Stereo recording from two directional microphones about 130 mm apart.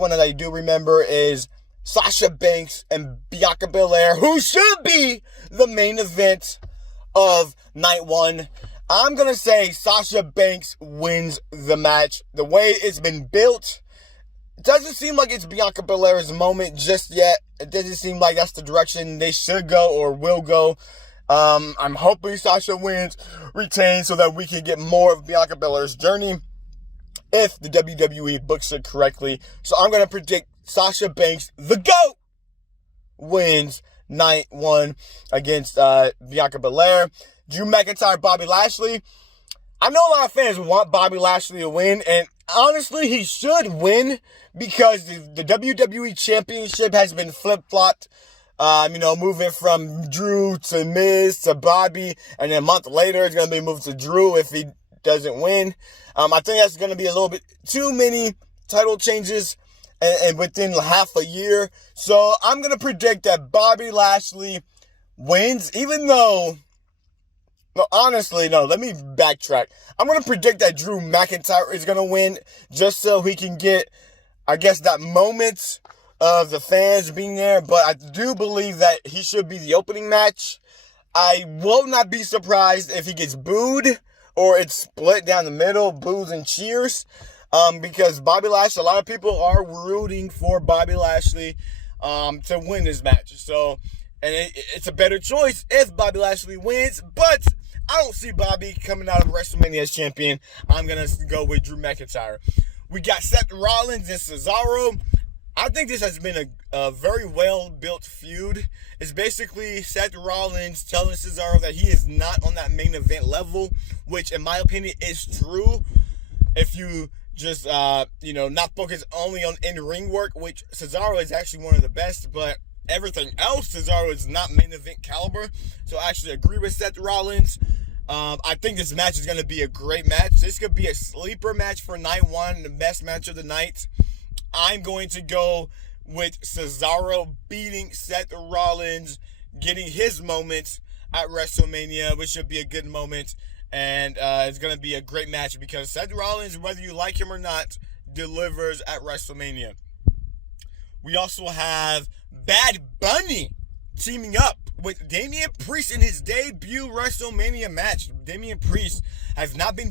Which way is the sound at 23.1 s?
35° right (ahead or behind).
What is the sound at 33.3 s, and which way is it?
Speech, 35° right (ahead or behind).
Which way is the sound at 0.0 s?
35° right (ahead or behind).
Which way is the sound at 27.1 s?
40° right (ahead or behind).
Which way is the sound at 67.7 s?
35° right (ahead or behind).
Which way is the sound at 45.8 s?
40° right (ahead or behind).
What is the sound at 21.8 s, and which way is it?
Speech, 35° right (ahead or behind).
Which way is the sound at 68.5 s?
40° right (ahead or behind).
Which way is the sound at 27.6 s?
40° right (ahead or behind).